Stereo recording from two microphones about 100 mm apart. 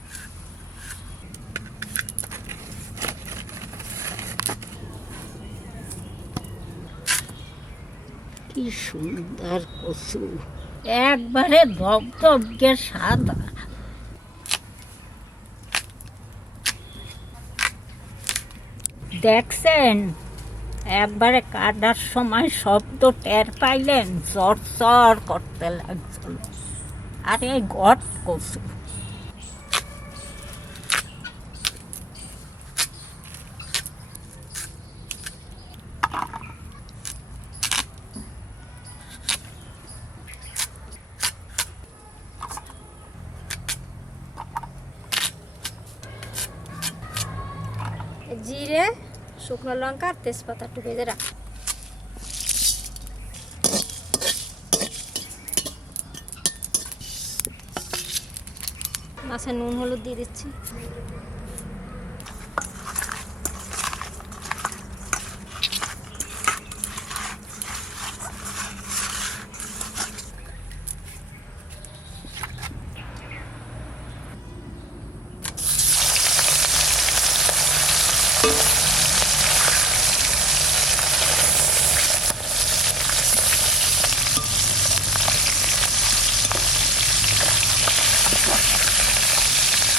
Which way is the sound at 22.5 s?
15° left (ahead or behind).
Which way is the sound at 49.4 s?
Centre (ahead or behind).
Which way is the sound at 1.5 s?
25° right (ahead or behind).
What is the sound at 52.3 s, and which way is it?
Squish, centre (ahead or behind).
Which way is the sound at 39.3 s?
5° right (ahead or behind).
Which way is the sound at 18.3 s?
Centre (ahead or behind).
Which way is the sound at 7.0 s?
Centre (ahead or behind).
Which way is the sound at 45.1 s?
5° left (ahead or behind).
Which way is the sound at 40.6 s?
Centre (ahead or behind).